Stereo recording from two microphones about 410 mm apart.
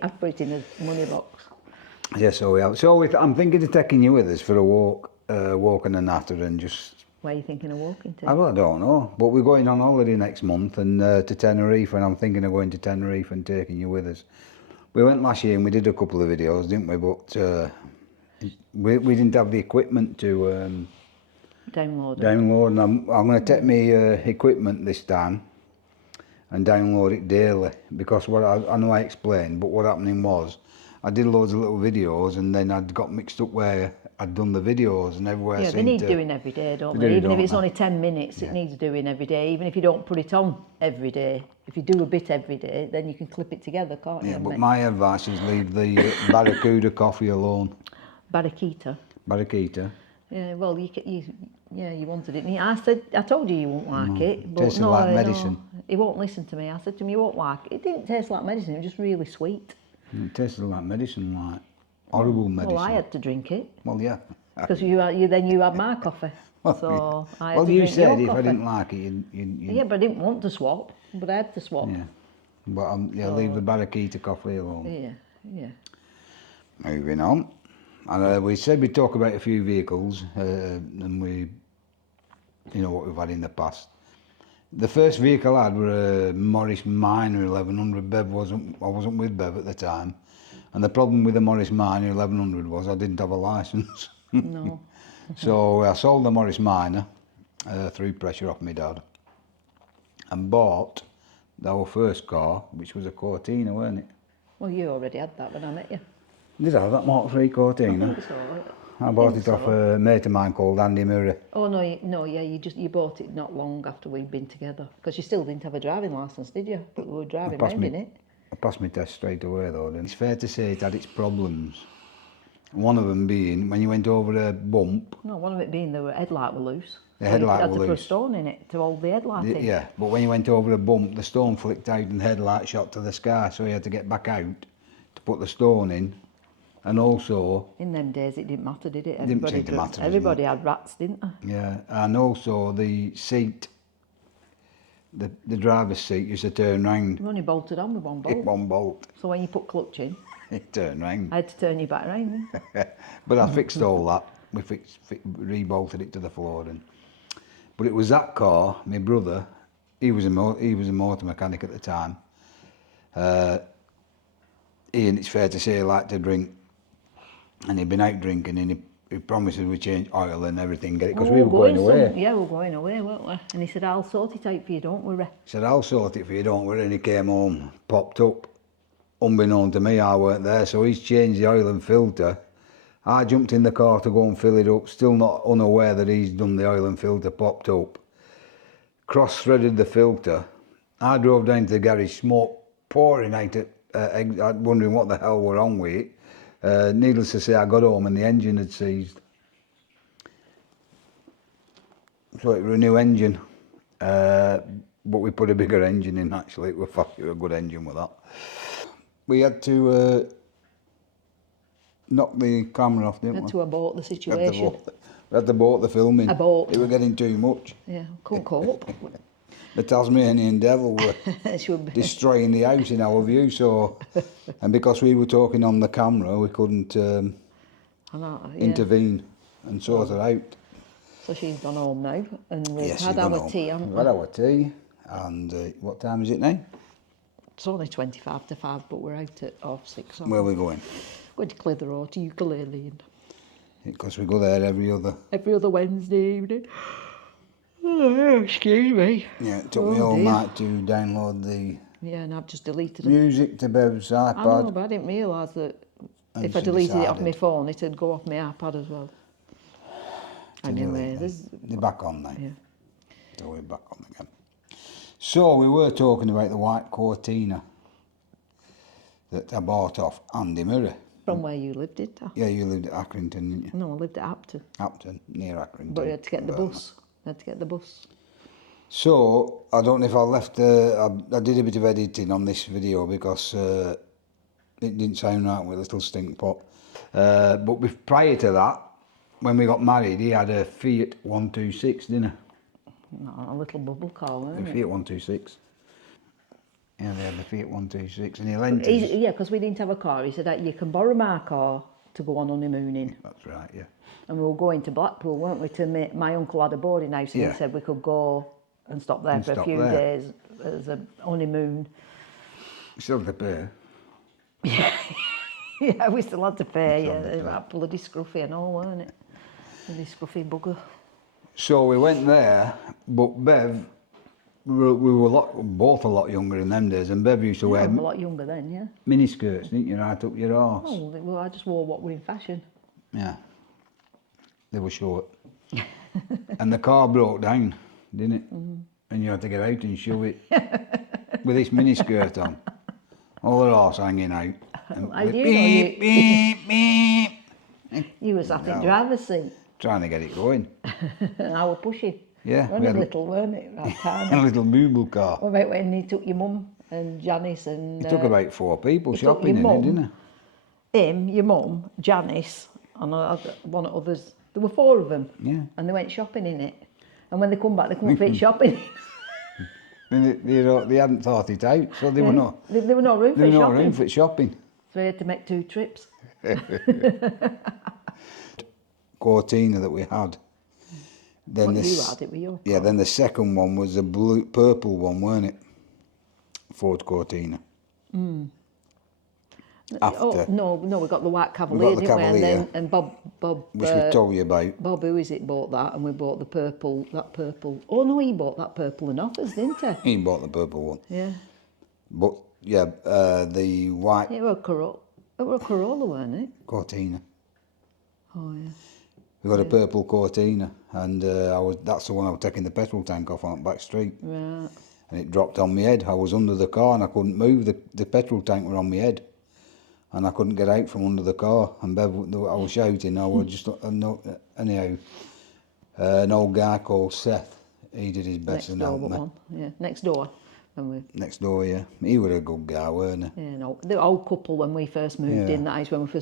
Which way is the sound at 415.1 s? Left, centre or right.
Left.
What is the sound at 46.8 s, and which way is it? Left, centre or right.
Speech, left.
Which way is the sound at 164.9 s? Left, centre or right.
Left.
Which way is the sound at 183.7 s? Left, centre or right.
Left.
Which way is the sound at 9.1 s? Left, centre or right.
Left.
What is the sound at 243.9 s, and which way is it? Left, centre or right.
Speech, left.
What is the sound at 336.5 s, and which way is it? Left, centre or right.
Speech, left.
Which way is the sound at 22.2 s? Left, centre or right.
Left.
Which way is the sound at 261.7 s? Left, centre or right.
Left.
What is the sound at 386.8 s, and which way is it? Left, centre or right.
A man's voice, left.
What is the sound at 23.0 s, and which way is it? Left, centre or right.
Speech, left.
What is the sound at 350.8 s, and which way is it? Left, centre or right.
Speech, right.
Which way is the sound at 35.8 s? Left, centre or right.
Right.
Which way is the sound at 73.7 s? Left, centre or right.
Left.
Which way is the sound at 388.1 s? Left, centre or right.
Right.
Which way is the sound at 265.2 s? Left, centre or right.
Left.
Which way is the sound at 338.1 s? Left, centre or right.
Left.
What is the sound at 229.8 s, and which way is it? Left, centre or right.
Speech, left.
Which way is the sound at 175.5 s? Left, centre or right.
Left.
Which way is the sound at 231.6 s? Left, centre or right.
Right.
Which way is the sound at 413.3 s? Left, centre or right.
Left.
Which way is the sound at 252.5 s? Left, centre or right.
Right.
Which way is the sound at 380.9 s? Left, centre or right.
Left.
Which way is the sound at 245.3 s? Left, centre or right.
Right.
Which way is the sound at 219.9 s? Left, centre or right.
Left.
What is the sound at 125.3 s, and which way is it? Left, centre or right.
Speech, right.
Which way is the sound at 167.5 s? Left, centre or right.
Left.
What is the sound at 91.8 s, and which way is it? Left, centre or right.
Speech, left.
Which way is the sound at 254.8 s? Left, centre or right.
Right.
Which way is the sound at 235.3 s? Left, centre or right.
Left.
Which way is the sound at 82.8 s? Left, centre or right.
Left.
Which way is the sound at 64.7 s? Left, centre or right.
Right.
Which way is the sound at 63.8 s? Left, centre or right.
Left.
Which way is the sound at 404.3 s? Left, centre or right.
Right.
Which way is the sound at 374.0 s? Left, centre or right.
Left.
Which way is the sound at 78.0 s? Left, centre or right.
Left.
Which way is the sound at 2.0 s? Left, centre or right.
Left.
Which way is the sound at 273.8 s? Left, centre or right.
Right.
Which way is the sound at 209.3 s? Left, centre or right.
Left.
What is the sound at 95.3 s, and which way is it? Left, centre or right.
Speech, left.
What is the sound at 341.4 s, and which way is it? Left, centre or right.
Speech, left.